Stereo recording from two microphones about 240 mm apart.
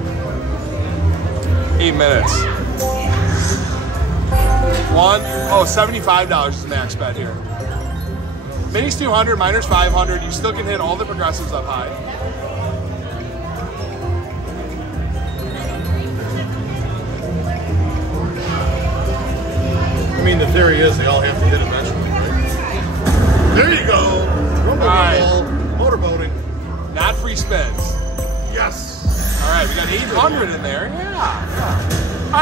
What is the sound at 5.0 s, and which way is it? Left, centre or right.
Speech, centre.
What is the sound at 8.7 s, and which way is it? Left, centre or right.
Speech, centre.